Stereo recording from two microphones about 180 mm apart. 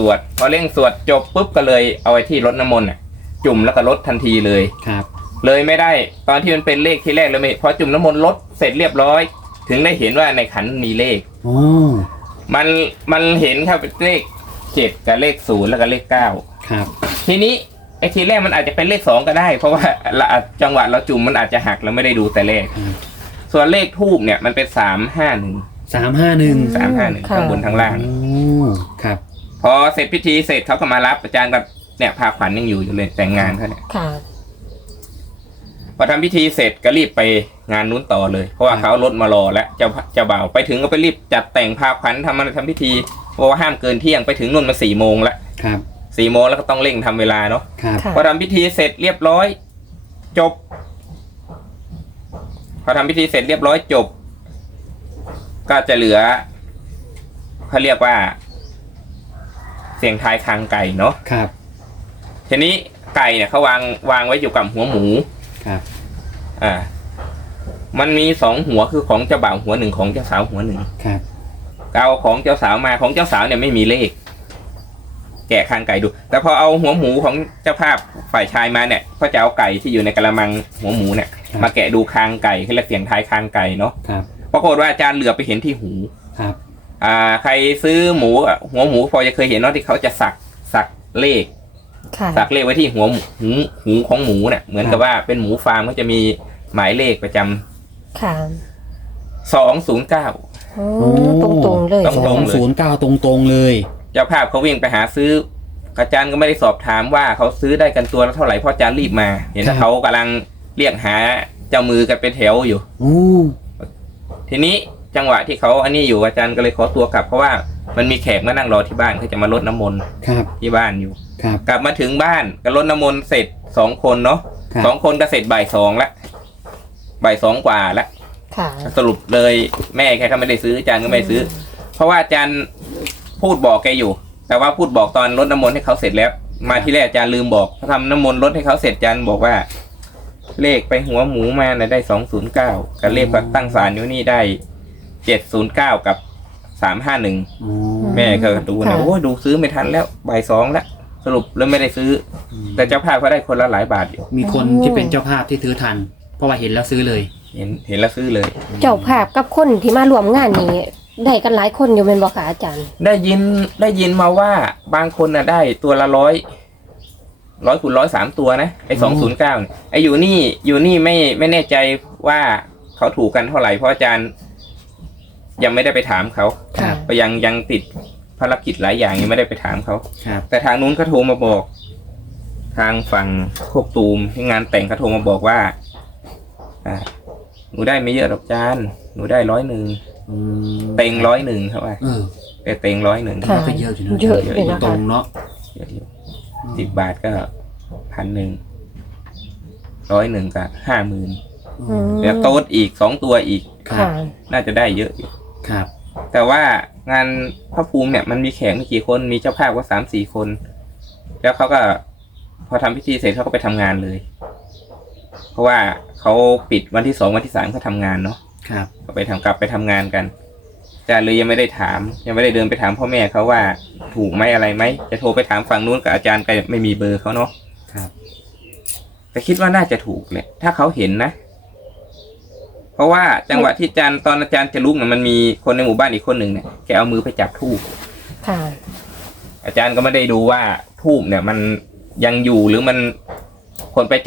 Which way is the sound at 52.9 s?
Centre (ahead or behind).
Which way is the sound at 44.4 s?
Centre (ahead or behind).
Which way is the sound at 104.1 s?
Centre (ahead or behind).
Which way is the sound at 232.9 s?
5° left (ahead or behind).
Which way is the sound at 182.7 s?
10° left (ahead or behind).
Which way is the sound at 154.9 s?
55° left (ahead or behind).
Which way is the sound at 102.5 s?
35° left (ahead or behind).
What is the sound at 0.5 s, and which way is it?
Speech, 10° left (ahead or behind).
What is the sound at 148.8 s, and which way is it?
Speech, 20° right (ahead or behind).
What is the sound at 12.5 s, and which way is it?
Speech, 10° left (ahead or behind).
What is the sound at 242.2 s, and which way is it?
Speech, 5° left (ahead or behind).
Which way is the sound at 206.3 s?
Centre (ahead or behind).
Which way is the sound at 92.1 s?
15° right (ahead or behind).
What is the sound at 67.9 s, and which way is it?
Speech, 5° left (ahead or behind).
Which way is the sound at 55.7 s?
Centre (ahead or behind).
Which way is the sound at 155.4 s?
55° left (ahead or behind).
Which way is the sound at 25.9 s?
50° left (ahead or behind).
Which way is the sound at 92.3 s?
5° left (ahead or behind).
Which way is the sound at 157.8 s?
5° left (ahead or behind).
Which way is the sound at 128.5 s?
15° right (ahead or behind).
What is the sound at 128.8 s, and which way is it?
Speech, centre (ahead or behind).